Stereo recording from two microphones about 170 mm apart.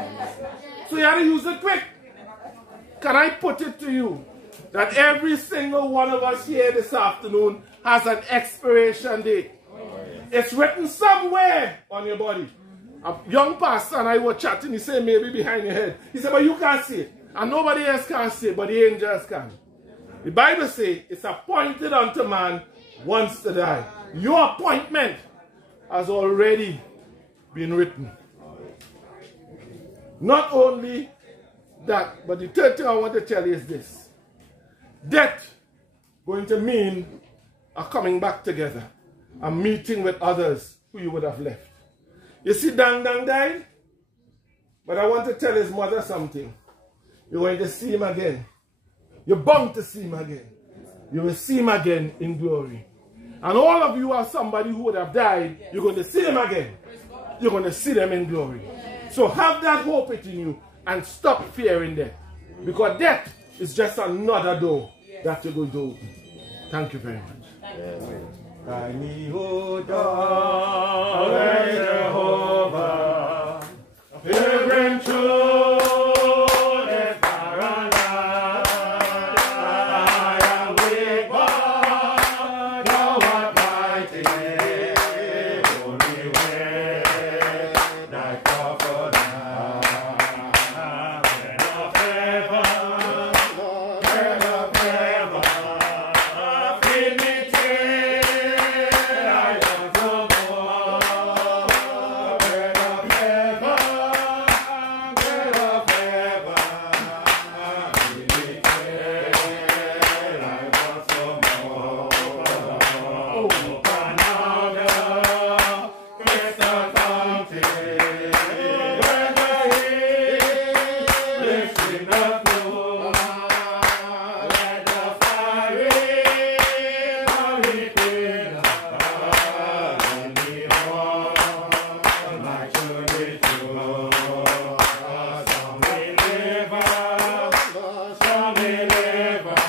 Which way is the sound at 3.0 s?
Centre (ahead or behind).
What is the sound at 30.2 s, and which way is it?
Speech, 15° right (ahead or behind).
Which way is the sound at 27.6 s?
Centre (ahead or behind).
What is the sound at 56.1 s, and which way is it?
A man's voice, 15° right (ahead or behind).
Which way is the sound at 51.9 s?
Centre (ahead or behind).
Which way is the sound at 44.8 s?
20° right (ahead or behind).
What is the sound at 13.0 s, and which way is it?
Speech, 5° right (ahead or behind).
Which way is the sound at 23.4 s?
20° right (ahead or behind).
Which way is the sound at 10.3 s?
10° right (ahead or behind).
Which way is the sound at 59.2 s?
15° right (ahead or behind).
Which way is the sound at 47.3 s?
20° right (ahead or behind).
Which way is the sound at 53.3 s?
Centre (ahead or behind).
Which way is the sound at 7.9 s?
Centre (ahead or behind).